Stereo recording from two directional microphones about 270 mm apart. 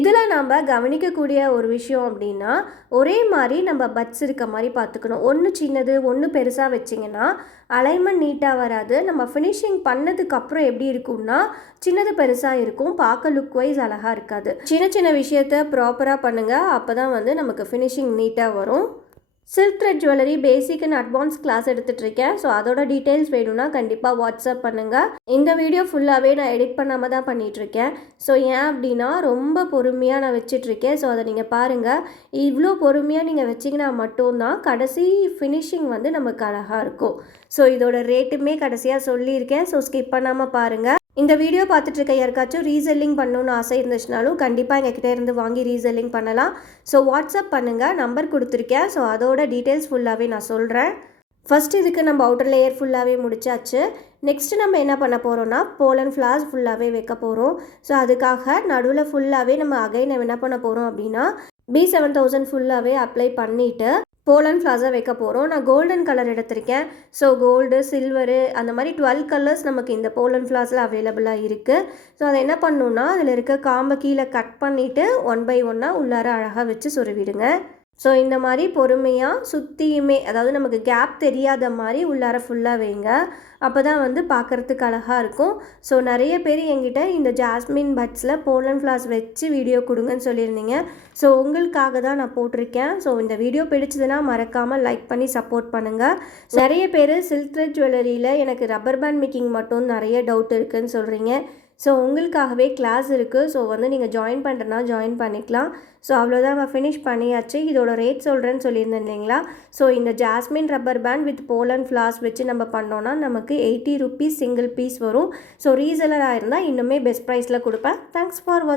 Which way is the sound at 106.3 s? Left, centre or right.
Centre.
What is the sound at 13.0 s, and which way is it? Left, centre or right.
A woman's voice, centre.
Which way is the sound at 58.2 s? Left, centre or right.
Centre.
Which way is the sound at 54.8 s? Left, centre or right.
Centre.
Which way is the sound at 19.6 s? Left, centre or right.
Left.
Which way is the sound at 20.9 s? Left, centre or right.
Centre.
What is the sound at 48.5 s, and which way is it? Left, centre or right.
A woman's voice, left.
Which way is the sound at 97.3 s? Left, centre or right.
Left.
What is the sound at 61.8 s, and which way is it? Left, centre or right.
A woman's voice, left.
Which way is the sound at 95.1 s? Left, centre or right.
Centre.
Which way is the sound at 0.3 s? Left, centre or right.
Centre.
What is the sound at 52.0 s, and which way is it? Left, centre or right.
A woman's voice, centre.